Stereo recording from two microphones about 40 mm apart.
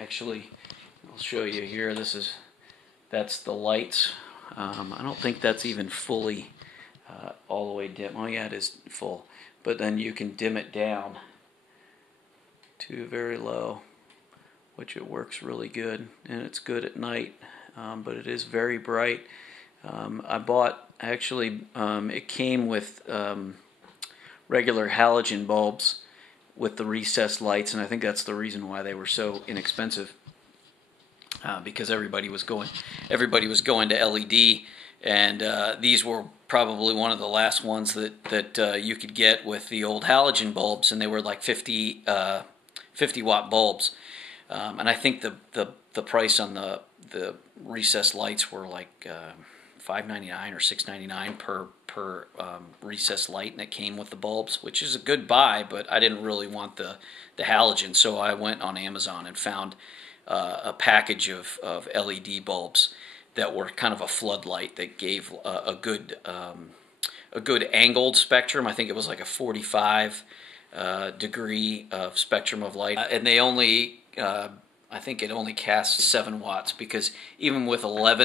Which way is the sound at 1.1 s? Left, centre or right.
Centre.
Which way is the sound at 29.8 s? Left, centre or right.
Left.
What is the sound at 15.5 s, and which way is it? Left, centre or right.
Speech, centre.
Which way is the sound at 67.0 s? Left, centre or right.
Right.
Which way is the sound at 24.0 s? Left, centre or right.
Centre.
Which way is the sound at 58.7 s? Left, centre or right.
Centre.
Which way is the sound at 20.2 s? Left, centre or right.
Centre.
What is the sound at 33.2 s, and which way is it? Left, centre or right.
Speech, centre.